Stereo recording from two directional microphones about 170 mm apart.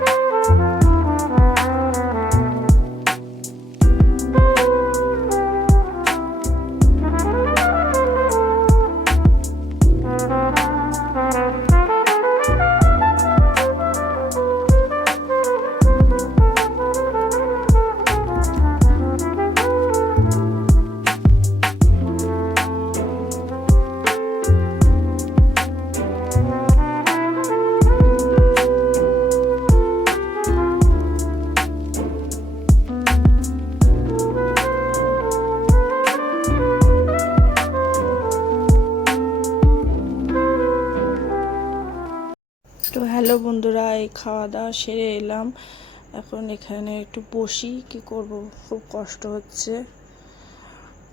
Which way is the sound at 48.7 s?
20° left (ahead or behind).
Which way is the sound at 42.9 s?
50° left (ahead or behind).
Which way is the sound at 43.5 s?
40° left (ahead or behind).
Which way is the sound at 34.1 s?
Centre (ahead or behind).